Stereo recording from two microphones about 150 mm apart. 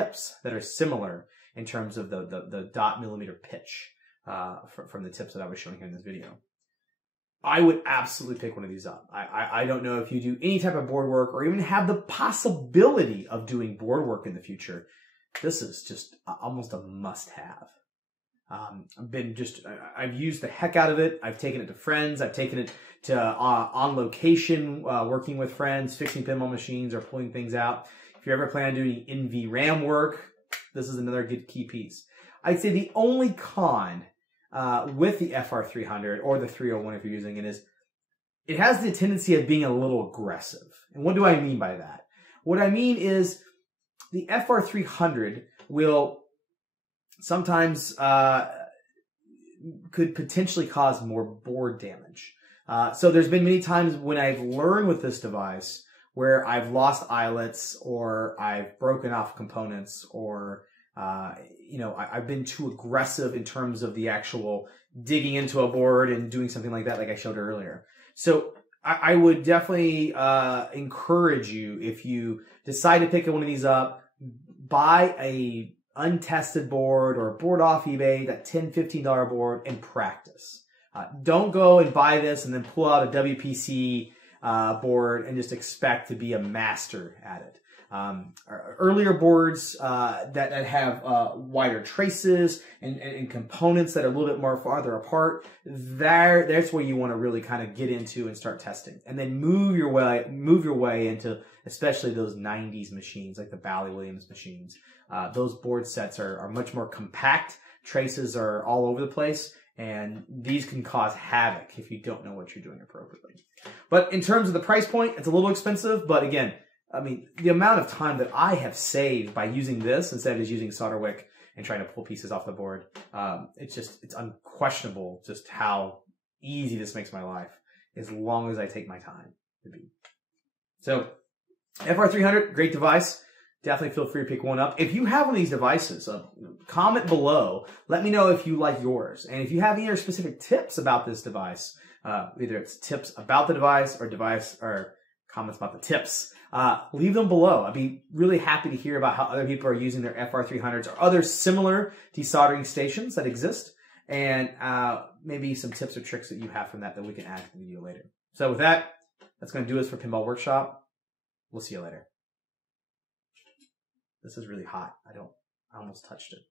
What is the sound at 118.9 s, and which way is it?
Speech, 15° right (ahead or behind).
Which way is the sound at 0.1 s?
15° right (ahead or behind).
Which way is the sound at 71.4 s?
15° right (ahead or behind).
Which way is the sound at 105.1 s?
15° right (ahead or behind).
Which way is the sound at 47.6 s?
15° right (ahead or behind).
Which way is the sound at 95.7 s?
15° right (ahead or behind).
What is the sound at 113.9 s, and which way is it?
Speech, 15° right (ahead or behind).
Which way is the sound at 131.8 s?
15° right (ahead or behind).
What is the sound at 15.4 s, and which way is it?
Speech, 15° right (ahead or behind).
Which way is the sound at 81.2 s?
15° right (ahead or behind).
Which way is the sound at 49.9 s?
15° right (ahead or behind).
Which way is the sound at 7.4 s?
15° right (ahead or behind).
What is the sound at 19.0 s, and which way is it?
Speech, 10° right (ahead or behind).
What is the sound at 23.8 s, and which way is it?
Speech, 15° right (ahead or behind).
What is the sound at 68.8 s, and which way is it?
Speech, 15° right (ahead or behind).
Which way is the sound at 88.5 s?
15° right (ahead or behind).